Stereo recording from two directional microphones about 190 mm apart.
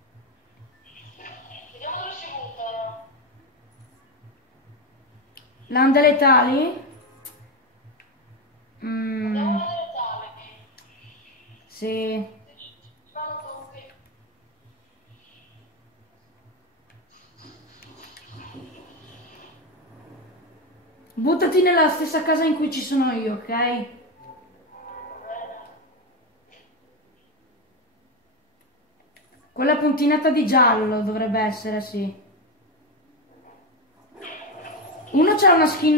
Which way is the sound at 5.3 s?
55° left (ahead or behind).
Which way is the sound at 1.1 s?
45° left (ahead or behind).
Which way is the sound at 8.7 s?
55° left (ahead or behind).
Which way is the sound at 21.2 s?
55° left (ahead or behind).